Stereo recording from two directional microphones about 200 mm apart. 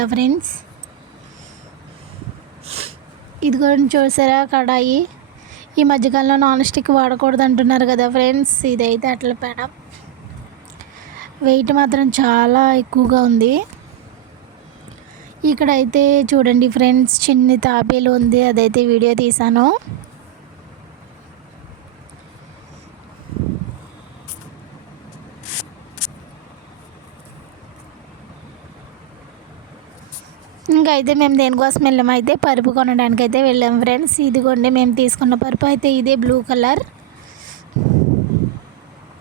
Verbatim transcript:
Friends ఇది కూడా చూసారా కడాయి. ఈ మధ్యకాలంలో నాన్ స్టిక్ వాడకూడదు అంటున్నారు కదా ఫ్రెండ్స్. ఇదైతే అట్ల పెనం, వెయిట్ మాత్రం చాలా ఎక్కువగా ఉంది. ఇక్కడైతే చూడండి ఫ్రెండ్స్ చిన్ని తాపేలు ఉంది, అదైతే వీడియో తీశాను. ఇంకా అయితే మేము దేనికోసం వెళ్ళాము అయితే పరుపు కొనడానికి అయితే వెళ్ళాము ఫ్రెండ్స్. ఇదిగోండి మేము తీసుకున్న పరుపు అయితే ఇదే బ్లూ కలర్.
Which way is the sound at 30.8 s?
50° right (ahead or behind).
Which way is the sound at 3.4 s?
40° right (ahead or behind).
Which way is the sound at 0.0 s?
45° right (ahead or behind).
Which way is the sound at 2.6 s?
30° right (ahead or behind).